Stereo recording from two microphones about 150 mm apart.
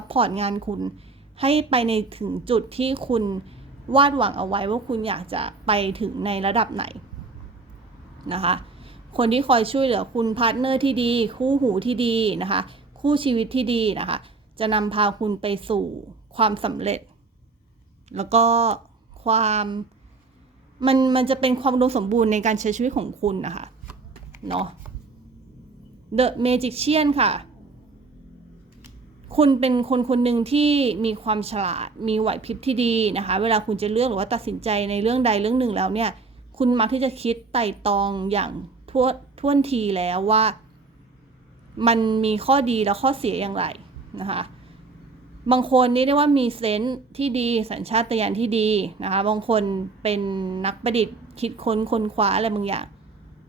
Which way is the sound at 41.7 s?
35° right (ahead or behind).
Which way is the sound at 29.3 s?
35° right (ahead or behind).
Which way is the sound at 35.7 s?
40° right (ahead or behind).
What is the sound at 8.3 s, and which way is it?
Speech, 40° right (ahead or behind).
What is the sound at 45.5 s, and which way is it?
A woman's voice, 35° right (ahead or behind).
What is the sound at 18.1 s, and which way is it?
Speech, 45° right (ahead or behind).